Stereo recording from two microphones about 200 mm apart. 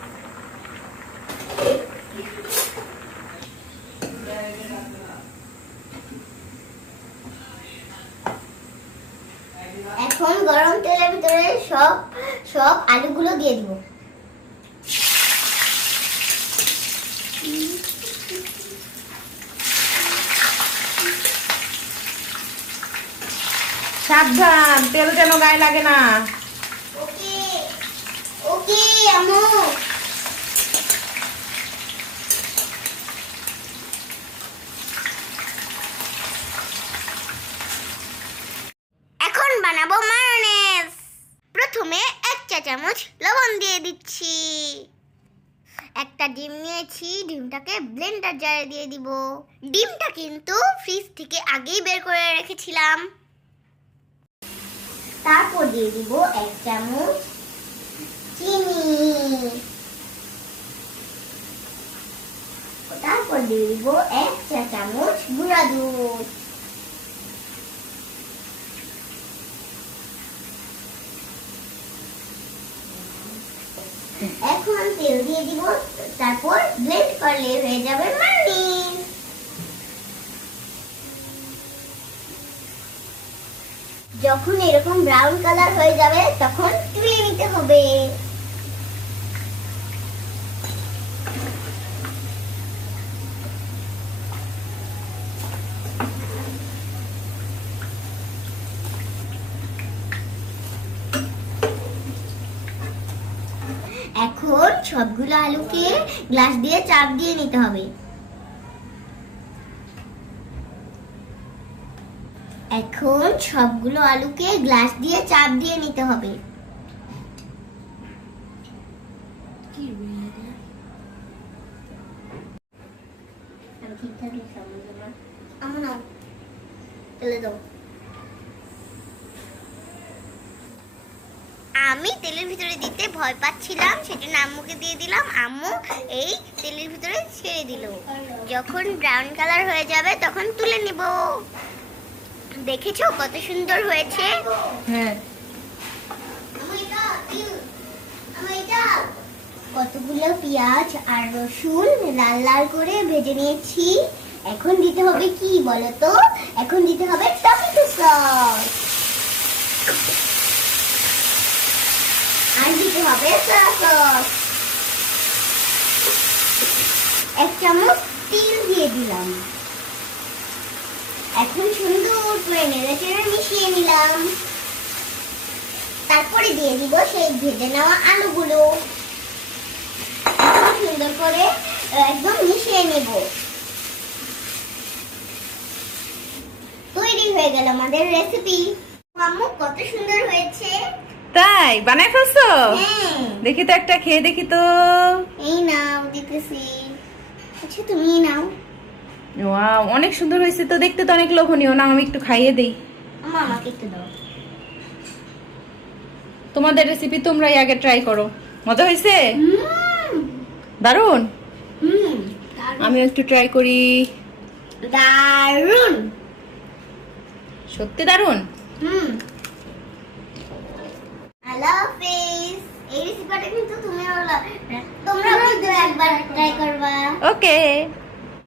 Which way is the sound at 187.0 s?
30° right (ahead or behind).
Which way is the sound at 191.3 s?
5° left (ahead or behind).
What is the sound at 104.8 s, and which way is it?
A woman's voice, 60° right (ahead or behind).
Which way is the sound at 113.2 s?
60° right (ahead or behind).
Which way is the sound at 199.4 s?
15° left (ahead or behind).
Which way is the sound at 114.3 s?
55° right (ahead or behind).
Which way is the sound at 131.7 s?
Centre (ahead or behind).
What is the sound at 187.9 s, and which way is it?
A child's voice, 35° right (ahead or behind).